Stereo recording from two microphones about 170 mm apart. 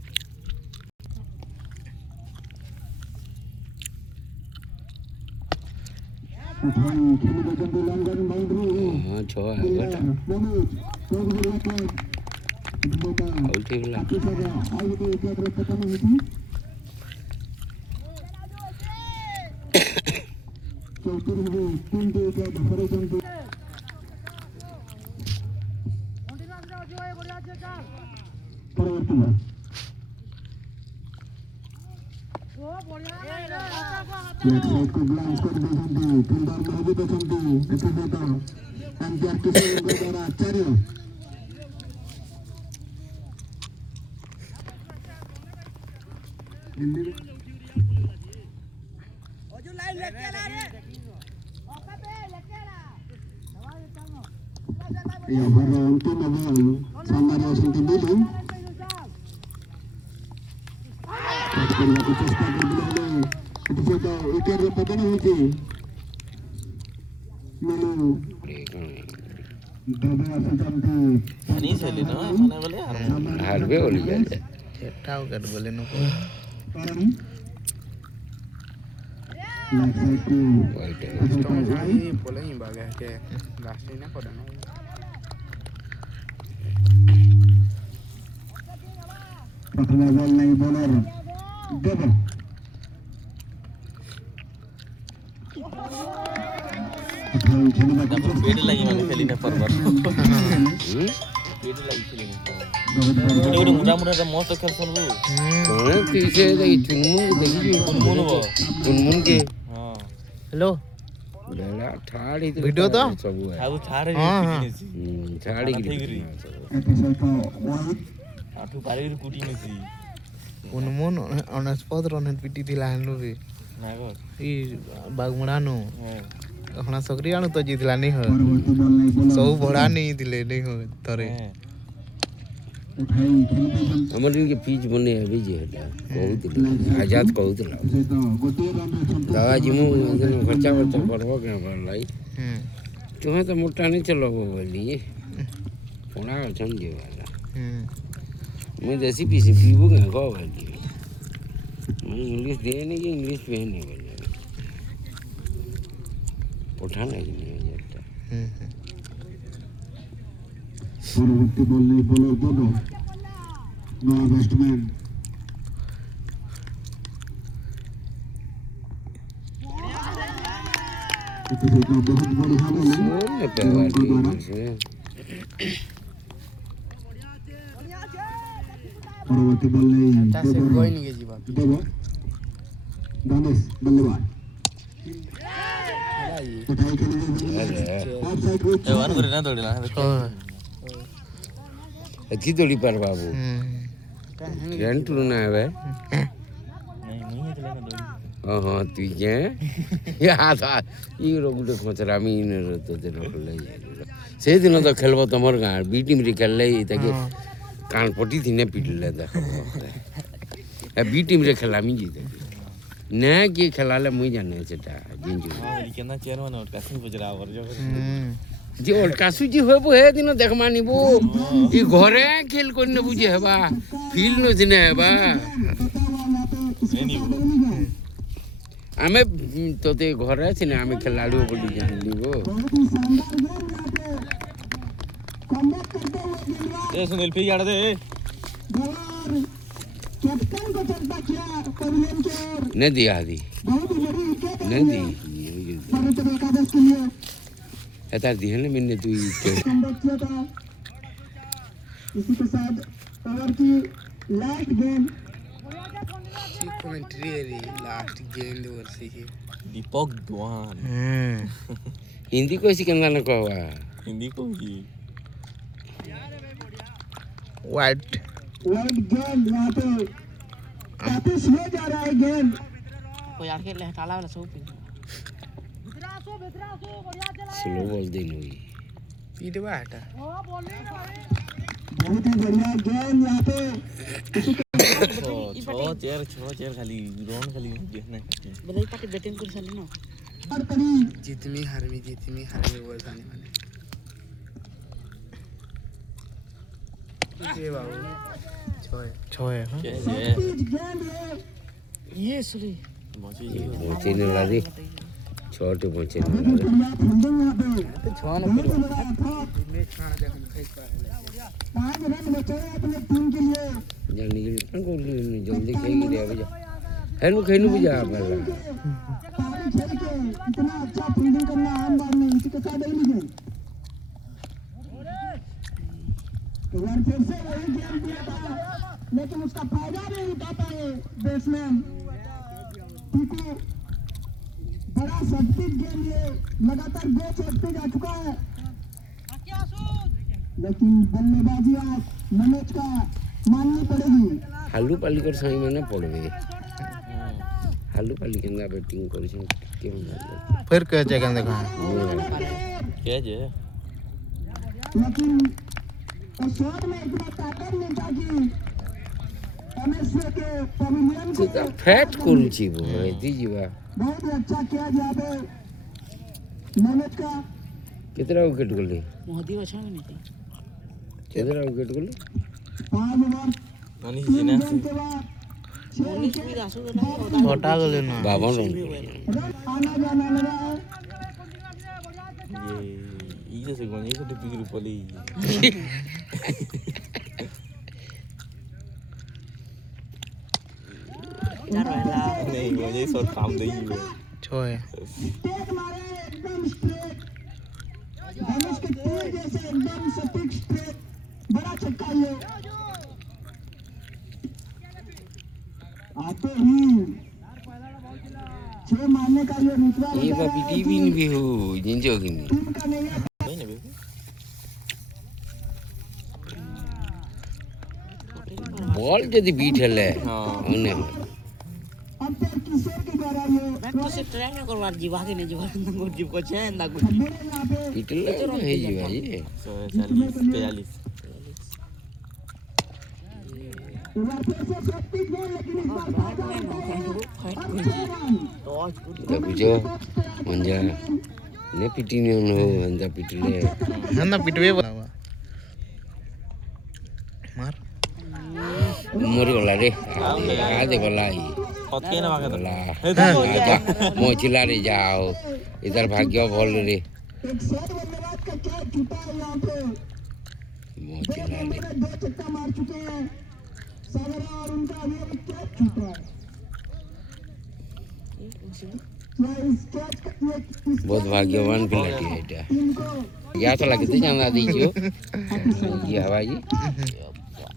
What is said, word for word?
હા છ harbe oli jaje tahu kan boleh nuko boleh ni bagai ke last ni kau dah no pertama ball naik bowler double dapat beda lagi mana kali dah forward beda lagi kali ini udah mudah-mudah ada most of खेल lu oh पीछे lagi चुनमुन देखिए चुनमुन वो चुनमुन के हां hello उड़ाला ठाड़ी तो वीडियो तो सब है अब ठाड़ी की ठाड़ी की आठू पारी कुटी में थी चुनमुन अनस्पद रन पीटी थी लानलो भी नागो ई बागमुड़ानो हना सकरी आनु तो जीतला नहीं हो सब बड़ा नहीं दिले नहीं हो तरे हमर के पीच बने है बीजे बहुत आजाद बहुत दादा जी मु खर्चा खर्चा करबो के लाई तुम्हें तो मोटा नहीं चलो बोली कोना छन जे वाला मैं देसी पीसी पीबो के को बोली मैं इंग्लिश दे नहीं इंग्लिश पहने वाली उठाना ही नहीं है ये हम्म पूर्ववर्ती बॉल नहीं बॉलर दोनों नो बैट्समैन इसे तो बहुत बड़ी हालत है पेवाली से पूर्ववर्ती बॉल नहीं कोई नहीं के जीवा देखो दानिश बल्लेबाज एवन करे ना तोड़ला अच्छी तोड़ी पर बाबू रन टू ना है नहीं नहीं है चलेगा तोड़ी हां हां तू के या था ई रोगुटे खोचरा मीन तो दिन ले से दिन तो खेलबो तमर गां बी टीम रे खेल ले ताके कान पटी थिने पिटले देखबो ए बी टीम रे खेला मी जीते ना के खेलाले मुई जाने सेटा जिंजू हां केना चेयरमैन और कासु बजरा और जो जे और कासु जी होबो हे दिन देखमानी बो ई घरे खेल कोन न बुझे हेबा फील न जिने हेबा एनी बो आमे तोते घरे छिने आमे खेलाडू बोली जानली बो ए सुनील पी याड दे नहीं दी आदि नहीं दी ऐसा दी है ना मैंने तू इसी के साथ ओवर की लास्ट गेंद की कमेंट्री है रे लास्ट गेंद ओवर से है दीपक द्वान हिंदी को ऐसी कहना न कहवा हिंदी को ही व्हाट व्हाट गेंद यहाँ पे काफी स्लो जा रहा है गेंद कोई आके ले हटाला वाला सो स्लो बॉल देनी हुई पीटे बा हटा बहुत ही बढ़िया गेंद यहाँ पे छह चार छह चार खाली रन खाली देखना बधाई पाके बैटिंग कर साले ना और करी जितनी हारमी जितनी हारमी वो जाने वाले ये बाबू छह छह है हां ये सही पहुंचे नहीं लादी छोटे पहुंचे नहीं तो छह न फिर मैच खाना देखो फेंक पा पांच रन बचे अपने टीम के लिए जल्दी जल्दी गोल जल्दी खेल रे भैया हेनु खेलू भी जा वाला पानी खेल के इतना अच्छा फील्डिंग करना आम बात नहीं इसी के साथ नहीं है यार फिर से वही गेम दिया था लेकिन उसका फायदा नहीं उठा पाए बैट्समैन टीकू बड़ा सख्ती गेम ये लगातार दो चौक पे जा चुका है लेकिन बल्लेबाजी आज मनोज का माननी पड़ेगी हालू पाली कर सही में ना पड़े हालू पाली के ना बैटिंग कर क्यों फिर क्या जगह देखा क्या जे लेकिन उस शॉट में इतना ताकत नहीं था कि एमएसए के पवेलियन को फैट करूची वो दीजिए बा बहुत ही अच्छा किया गया है मनोज का कितना विकेट गोली मोदी अच्छा नहीं थी कितना विकेट गोली पांच ओवर नानी जी ने उन्नीस भी दासो ना छोटा गोली ना बावन रन आना जाना लगा है ये ये से गोली से टिपिकल पली यार वाला नहीं मुझे शॉट काम दे ही छोए स्ट्रेट मारे एकदम स्ट्रेट धनुष के तीर जैसे एकदम सटीक स्ट्रेट बड़ा छक्का ये आते ही छह मारने का ये रुतबा ये बाबी टीवी भी हो जिंजो की नहीं नहीं ना बेबी बॉल जदी बीट है हां उन्हें अब तो किशोर के द्वारा ये बैट से ट्राई न करवा जीवा के नहीं जीवा को जीव को चैन ना को इटल है जीवा जी चालीस बयालीस तो बुझो मंजा ने पीटी ने हो अंजा पीटले ना ना पीटवे बनावा मार मरी गला रे आ दे गला ही पत्के ना वाके गला मोचिला रे जाओ इधर भाग्य बोल रे एक शॉट बल्लेबाज का क्या टूटा है यहां पे मोचिला रे दो छक्का मार चुके हैं सागरा और उनका अभी क्या टूटा है बहुत भाग्यवान खिलाड़ी है बेटा या तो लगते जाना दीजिए ये हवा जी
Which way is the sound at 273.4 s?
40° right (ahead or behind).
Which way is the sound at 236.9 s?
40° right (ahead or behind).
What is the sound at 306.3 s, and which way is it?
A man's voice, 10° left (ahead or behind).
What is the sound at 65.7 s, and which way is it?
Chewing, 40° left (ahead or behind).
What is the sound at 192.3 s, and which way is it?
Speech, 55° left (ahead or behind).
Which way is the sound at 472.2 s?
60° left (ahead or behind).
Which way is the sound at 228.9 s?
80° left.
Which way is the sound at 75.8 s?
70° left (ahead or behind).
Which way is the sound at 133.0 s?
10° left (ahead or behind).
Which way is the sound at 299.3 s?
10° left (ahead or behind).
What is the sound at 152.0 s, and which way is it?
Speech, 35° left (ahead or behind).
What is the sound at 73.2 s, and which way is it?
Speech, 60° left (ahead or behind).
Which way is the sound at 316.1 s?
70° left (ahead or behind).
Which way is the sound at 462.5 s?
15° left (ahead or behind).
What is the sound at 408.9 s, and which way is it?
Speech, 15° left (ahead or behind).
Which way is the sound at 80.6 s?
70° left (ahead or behind).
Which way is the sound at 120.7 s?
Centre (ahead or behind).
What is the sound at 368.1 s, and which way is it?
Speech, 85° left.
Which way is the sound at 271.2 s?
45° left (ahead or behind).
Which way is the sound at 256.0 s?
10° left (ahead or behind).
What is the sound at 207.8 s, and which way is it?
Speech, 75° left (ahead or behind).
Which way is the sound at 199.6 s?
50° right (ahead or behind).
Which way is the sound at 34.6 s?
5° right (ahead or behind).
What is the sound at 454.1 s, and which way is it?
Speech, 55° left (ahead or behind).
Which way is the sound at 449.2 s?
55° left (ahead or behind).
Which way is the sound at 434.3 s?
10° left (ahead or behind).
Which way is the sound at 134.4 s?
85° left.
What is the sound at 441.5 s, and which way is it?
Speech, 90° left.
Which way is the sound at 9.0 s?
85° left.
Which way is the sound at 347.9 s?
70° left (ahead or behind).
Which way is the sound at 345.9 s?
75° left (ahead or behind).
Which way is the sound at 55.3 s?
20° left (ahead or behind).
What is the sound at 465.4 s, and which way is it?
Speech, 40° left (ahead or behind).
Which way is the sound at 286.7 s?
35° right (ahead or behind).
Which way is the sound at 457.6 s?
45° left (ahead or behind).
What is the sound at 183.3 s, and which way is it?
Speech, 20° left (ahead or behind).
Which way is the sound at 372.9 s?
40° left (ahead or behind).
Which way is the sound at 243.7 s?
20° left (ahead or behind).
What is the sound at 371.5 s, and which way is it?
Speech, 90° left.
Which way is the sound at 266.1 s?
90° left.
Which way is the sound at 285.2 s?
35° right (ahead or behind).